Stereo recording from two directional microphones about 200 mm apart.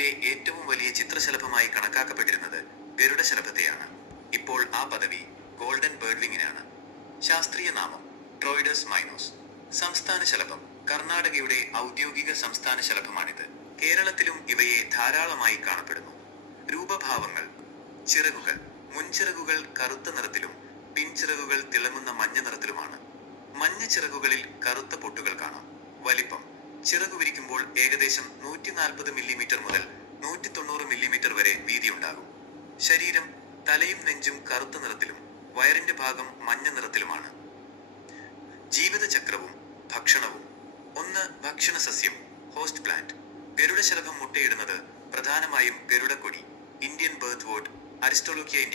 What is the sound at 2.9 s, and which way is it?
A man's voice, 30° left (ahead or behind).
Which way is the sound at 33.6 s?
30° left (ahead or behind).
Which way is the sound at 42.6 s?
30° left (ahead or behind).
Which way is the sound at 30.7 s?
30° left (ahead or behind).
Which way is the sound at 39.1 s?
30° left (ahead or behind).